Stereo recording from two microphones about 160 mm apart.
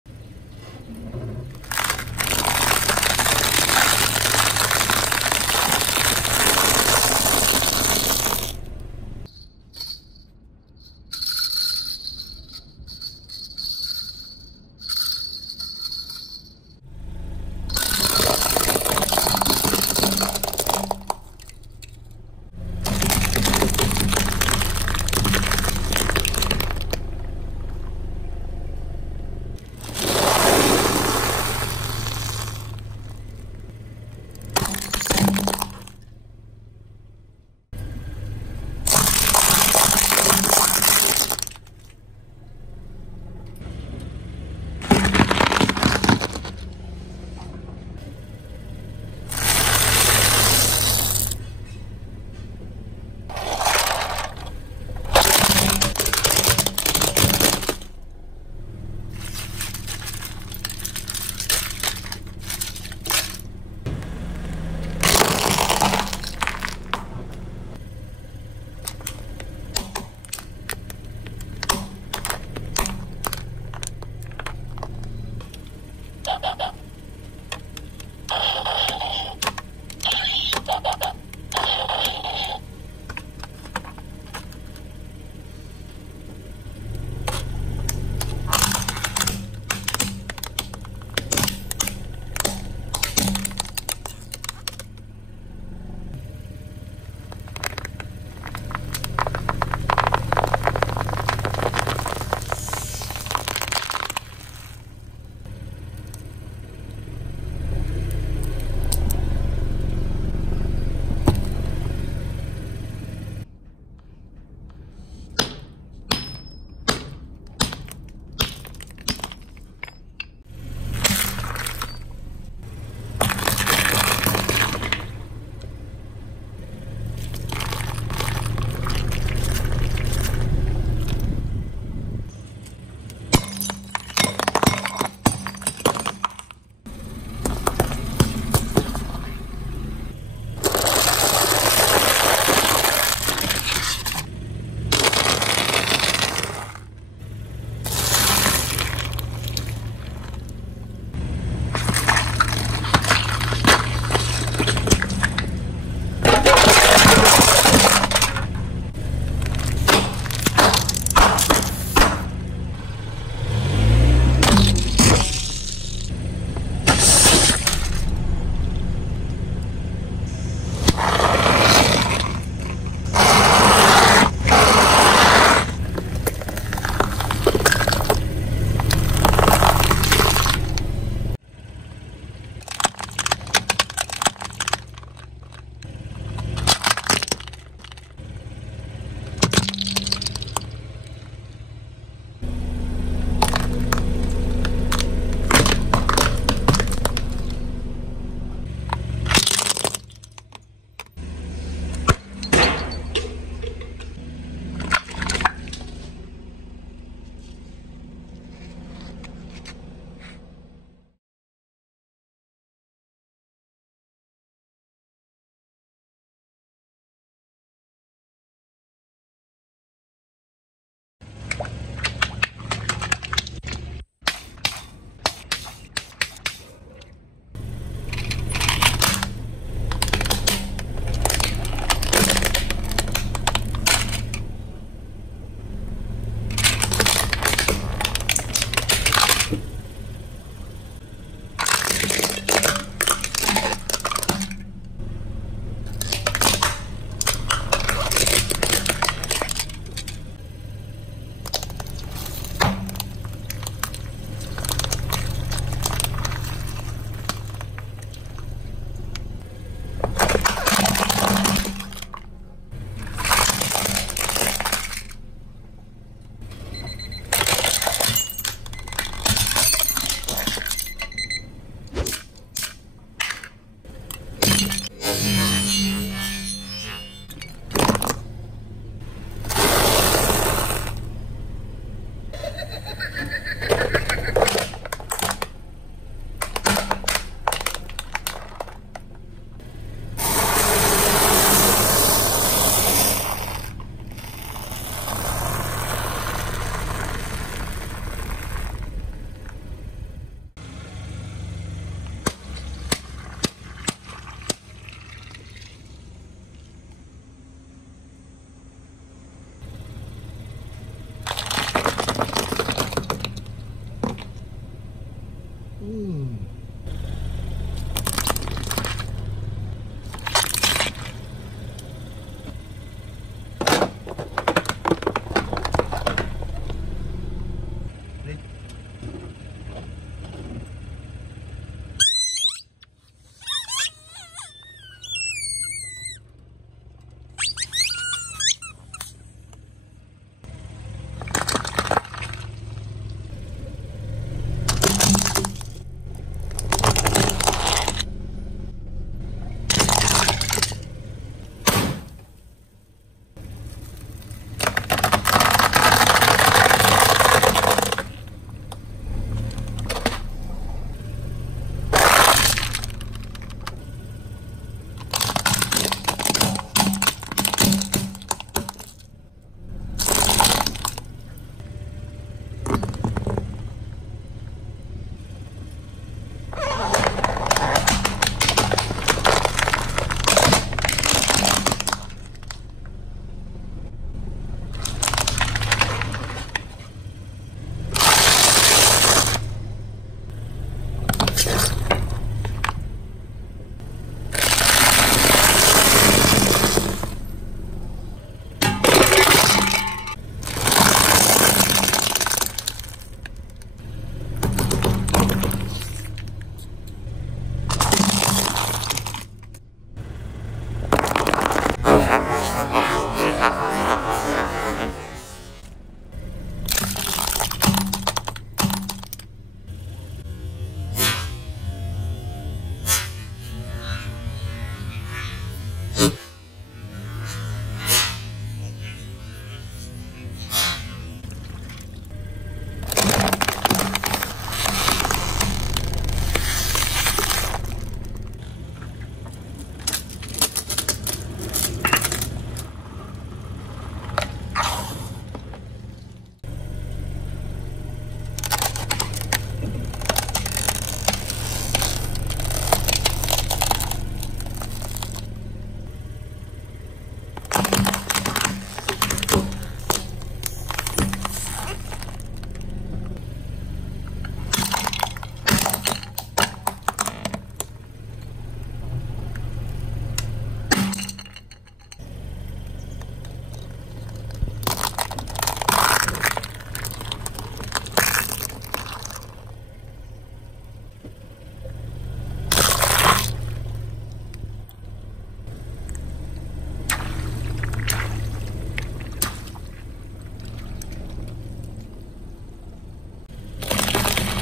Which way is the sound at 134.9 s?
20° right (ahead or behind).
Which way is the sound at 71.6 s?
5° right (ahead or behind).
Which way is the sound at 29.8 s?
5° right (ahead or behind).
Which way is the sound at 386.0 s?
5° left (ahead or behind).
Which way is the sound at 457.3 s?
5° right (ahead or behind).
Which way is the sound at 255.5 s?
15° right (ahead or behind).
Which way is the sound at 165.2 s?
45° right (ahead or behind).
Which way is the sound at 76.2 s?
35° right (ahead or behind).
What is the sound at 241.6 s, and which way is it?
Crushing, centre (ahead or behind).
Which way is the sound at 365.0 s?
Centre (ahead or behind).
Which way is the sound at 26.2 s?
20° right (ahead or behind).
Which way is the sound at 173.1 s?
20° right (ahead or behind).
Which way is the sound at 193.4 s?
10° left (ahead or behind).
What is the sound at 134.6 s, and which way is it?
Clink, centre (ahead or behind).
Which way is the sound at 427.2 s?
Centre (ahead or behind).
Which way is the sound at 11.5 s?
10° right (ahead or behind).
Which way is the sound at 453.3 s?
35° right (ahead or behind).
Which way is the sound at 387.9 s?
5° left (ahead or behind).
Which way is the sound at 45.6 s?
20° right (ahead or behind).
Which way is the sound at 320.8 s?
Centre (ahead or behind).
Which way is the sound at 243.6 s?
25° right (ahead or behind).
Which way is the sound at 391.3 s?
Centre (ahead or behind).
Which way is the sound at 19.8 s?
30° right (ahead or behind).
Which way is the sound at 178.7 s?
Centre (ahead or behind).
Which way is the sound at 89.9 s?
10° right (ahead or behind).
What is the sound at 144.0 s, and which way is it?
Scrape, 15° right (ahead or behind).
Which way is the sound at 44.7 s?
15° left (ahead or behind).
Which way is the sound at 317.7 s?
10° right (ahead or behind).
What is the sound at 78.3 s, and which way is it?
Radio, 25° right (ahead or behind).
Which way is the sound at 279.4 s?
Centre (ahead or behind).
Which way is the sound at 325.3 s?
25° right (ahead or behind).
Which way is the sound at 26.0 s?
5° right (ahead or behind).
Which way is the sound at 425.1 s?
5° left (ahead or behind).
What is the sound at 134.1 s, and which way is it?
Clink, 10° left (ahead or behind).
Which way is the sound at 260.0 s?
10° left (ahead or behind).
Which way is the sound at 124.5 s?
30° right (ahead or behind).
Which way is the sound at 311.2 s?
5° right (ahead or behind).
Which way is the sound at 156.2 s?
10° left (ahead or behind).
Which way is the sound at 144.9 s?
25° left (ahead or behind).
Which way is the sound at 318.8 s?
30° right (ahead or behind).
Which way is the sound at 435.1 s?
20° right (ahead or behind).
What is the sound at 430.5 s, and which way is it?
Music, 25° right (ahead or behind).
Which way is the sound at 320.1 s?
15° right (ahead or behind).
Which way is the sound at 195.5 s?
10° right (ahead or behind).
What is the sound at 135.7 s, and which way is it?
Clip-clop, 30° right (ahead or behind).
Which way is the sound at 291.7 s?
20° right (ahead or behind).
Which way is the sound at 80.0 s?
30° right (ahead or behind).